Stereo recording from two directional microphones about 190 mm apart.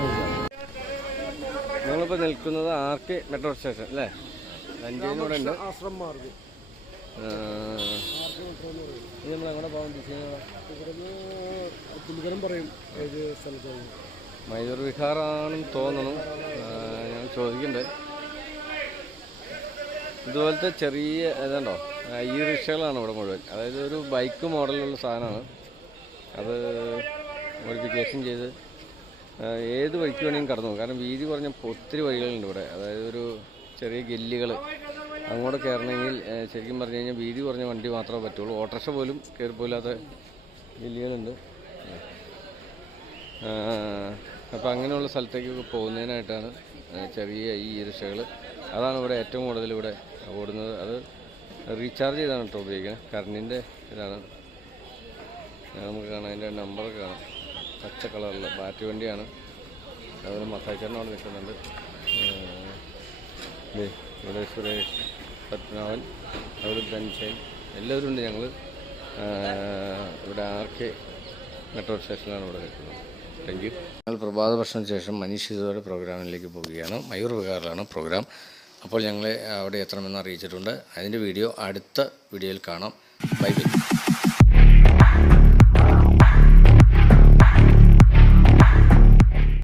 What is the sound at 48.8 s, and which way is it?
Speech, centre (ahead or behind).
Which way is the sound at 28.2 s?
5° left (ahead or behind).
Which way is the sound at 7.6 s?
5° left (ahead or behind).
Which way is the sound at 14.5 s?
10° left (ahead or behind).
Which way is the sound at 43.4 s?
5° left (ahead or behind).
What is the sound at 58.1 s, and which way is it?
Speech, 5° right (ahead or behind).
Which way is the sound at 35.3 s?
15° left (ahead or behind).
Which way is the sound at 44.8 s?
5° right (ahead or behind).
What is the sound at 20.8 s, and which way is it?
Speech, centre (ahead or behind).